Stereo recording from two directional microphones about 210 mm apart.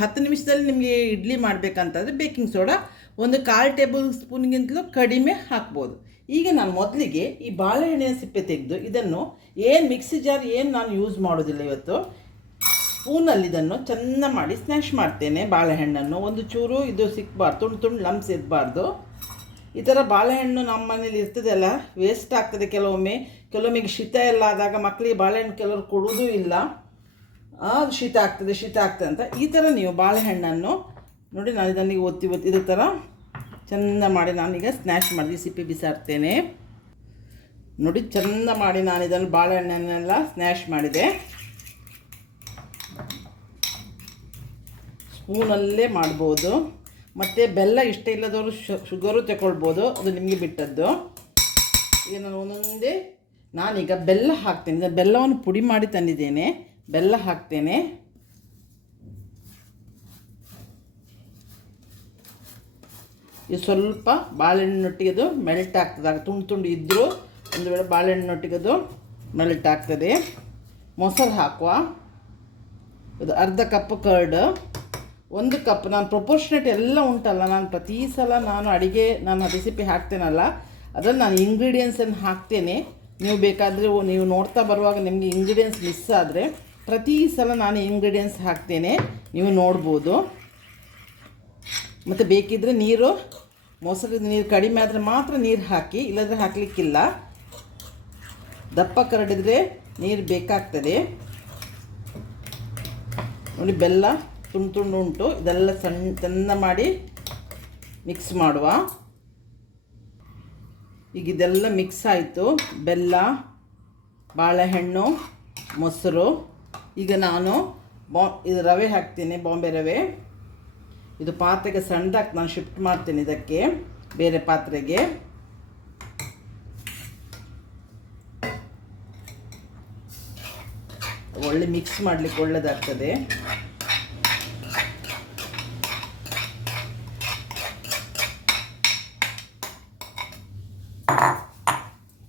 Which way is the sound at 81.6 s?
40° left (ahead or behind).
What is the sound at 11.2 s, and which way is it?
A woman's voice, 25° left (ahead or behind).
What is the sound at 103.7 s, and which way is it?
Speech, 45° left (ahead or behind).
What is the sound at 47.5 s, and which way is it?
Speech, 40° left (ahead or behind).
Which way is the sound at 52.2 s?
35° left (ahead or behind).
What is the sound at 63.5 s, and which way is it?
Speech, 40° left (ahead or behind).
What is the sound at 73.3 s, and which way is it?
Speech, 45° left (ahead or behind).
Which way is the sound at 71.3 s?
35° left (ahead or behind).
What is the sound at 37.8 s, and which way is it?
Speech, 45° left (ahead or behind).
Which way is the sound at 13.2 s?
25° left (ahead or behind).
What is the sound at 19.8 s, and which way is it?
Speech, 30° left (ahead or behind).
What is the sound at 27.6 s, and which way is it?
Speech, 30° left (ahead or behind).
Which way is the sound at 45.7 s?
40° left (ahead or behind).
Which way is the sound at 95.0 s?
45° left (ahead or behind).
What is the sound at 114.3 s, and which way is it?
Speech, 45° left (ahead or behind).